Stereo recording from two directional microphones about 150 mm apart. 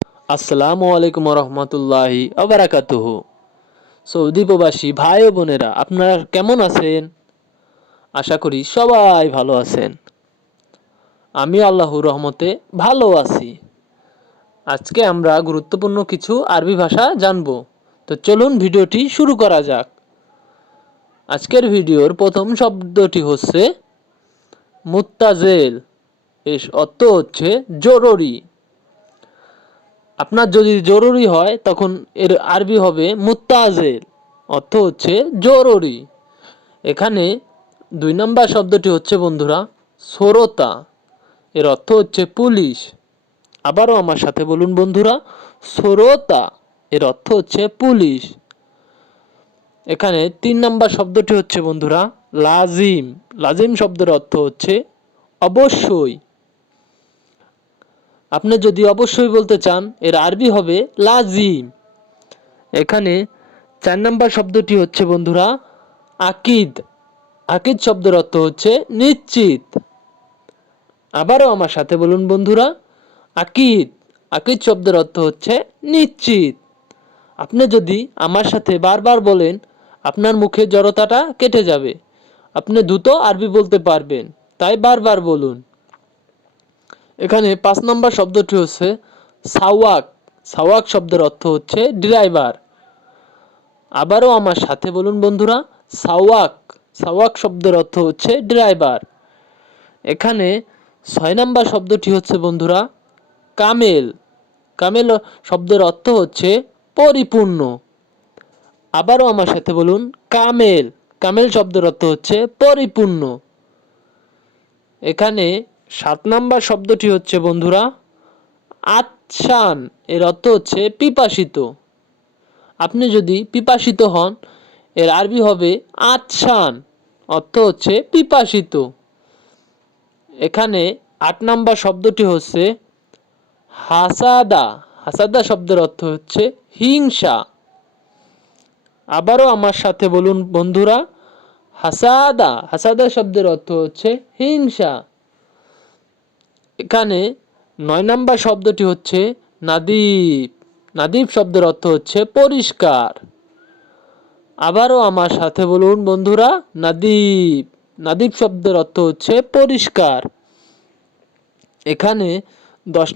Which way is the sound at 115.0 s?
45° left (ahead or behind).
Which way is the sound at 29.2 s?
35° left (ahead or behind).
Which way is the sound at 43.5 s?
50° left (ahead or behind).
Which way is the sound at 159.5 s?
50° left (ahead or behind).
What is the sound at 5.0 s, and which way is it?
Speech, 60° left (ahead or behind).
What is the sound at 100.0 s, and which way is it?
Speech, 65° left (ahead or behind).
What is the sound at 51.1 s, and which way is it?
A man's voice, 65° left (ahead or behind).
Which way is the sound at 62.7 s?
90° left.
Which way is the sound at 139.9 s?
50° left (ahead or behind).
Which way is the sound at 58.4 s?
45° left (ahead or behind).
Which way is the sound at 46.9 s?
55° left (ahead or behind).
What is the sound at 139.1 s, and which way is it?
A man's voice, 50° left (ahead or behind).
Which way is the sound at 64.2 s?
70° left (ahead or behind).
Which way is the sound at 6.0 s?
50° left (ahead or behind).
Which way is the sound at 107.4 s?
20° left (ahead or behind).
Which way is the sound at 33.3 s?
45° left (ahead or behind).